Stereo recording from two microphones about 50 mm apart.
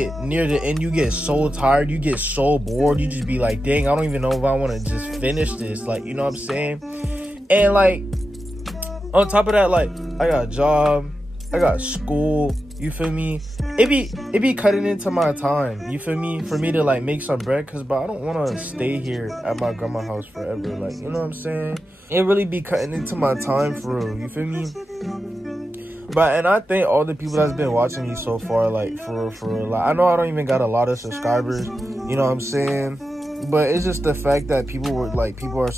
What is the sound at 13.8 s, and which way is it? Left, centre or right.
Speech, right.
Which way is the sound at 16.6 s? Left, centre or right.
Right.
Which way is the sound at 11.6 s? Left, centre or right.
Right.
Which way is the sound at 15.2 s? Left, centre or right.
Right.